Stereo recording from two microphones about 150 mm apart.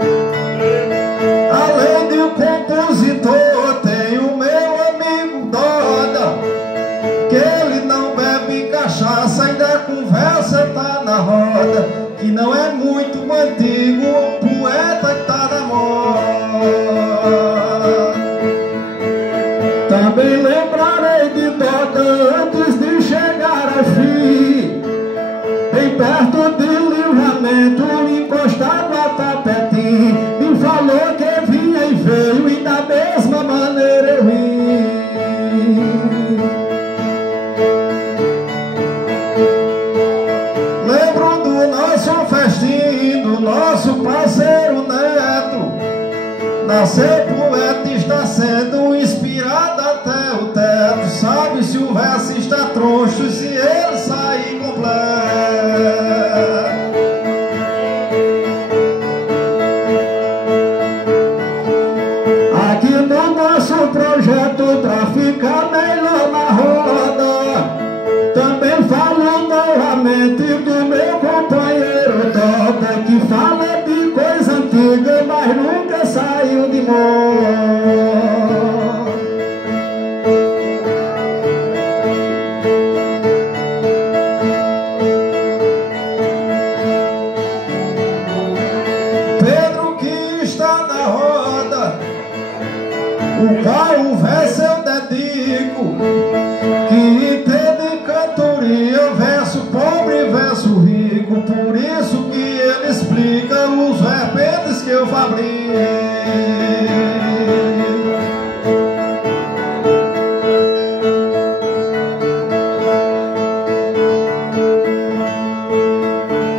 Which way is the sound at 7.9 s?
25° right (ahead or behind).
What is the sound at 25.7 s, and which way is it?
Music, 20° right (ahead or behind).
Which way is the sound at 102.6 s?
25° right (ahead or behind).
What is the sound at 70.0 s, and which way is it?
Music, 25° right (ahead or behind).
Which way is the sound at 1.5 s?
25° right (ahead or behind).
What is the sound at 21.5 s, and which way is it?
Music, 25° right (ahead or behind).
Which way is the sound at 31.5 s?
20° right (ahead or behind).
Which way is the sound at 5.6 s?
25° right (ahead or behind).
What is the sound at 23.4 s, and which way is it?
Music, 20° right (ahead or behind).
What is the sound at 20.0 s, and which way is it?
Music, 25° right (ahead or behind).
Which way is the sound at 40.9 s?
25° right (ahead or behind).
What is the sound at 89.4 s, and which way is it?
Music, 20° right (ahead or behind).